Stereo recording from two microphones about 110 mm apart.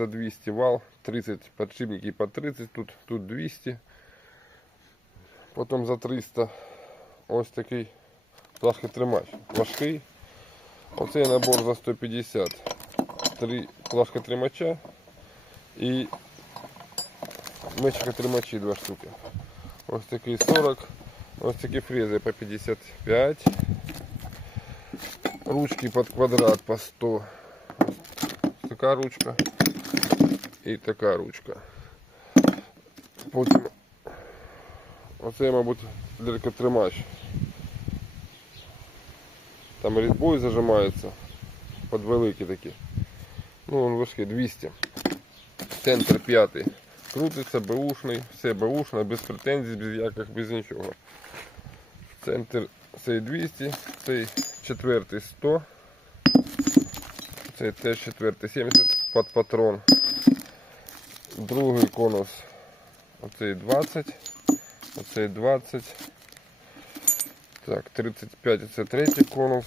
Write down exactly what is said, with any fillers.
За двести вал, тридцать подшипники по тридцать, тут, тут двісті. Потім за триста ось такий плашкотримач. Важкий. Оцей набор за сто п'ятдесят. Три плашкотримача і мечикотримачі два штуки. Ось такий сорок. Ось такі фрези по п'ятдесят п'ять. Ручки под квадрат по сто. Така ручка і така ручка. Потім оце, мабуть, диркотримач. Там різьбою зажимається. Під великі такі. Ну, він важкий, двісті. Центр п'ятий. Крутиться, беушний, все беушне, без претензій, без яких, без нічого. Центр цей двісті, цей четвертий сто. Цей теж четвертий сімдесят під патрон. Другий конус оцей двадцять. Оцей двадцять. Так, тридцять п'ять, це третій конус.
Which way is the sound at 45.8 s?
15° left (ahead or behind).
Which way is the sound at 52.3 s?
15° left (ahead or behind).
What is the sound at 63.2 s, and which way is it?
Speech, 10° left (ahead or behind).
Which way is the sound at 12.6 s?
15° left (ahead or behind).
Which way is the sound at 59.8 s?
Centre (ahead or behind).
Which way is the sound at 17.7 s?
10° left (ahead or behind).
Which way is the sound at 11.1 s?
5° left (ahead or behind).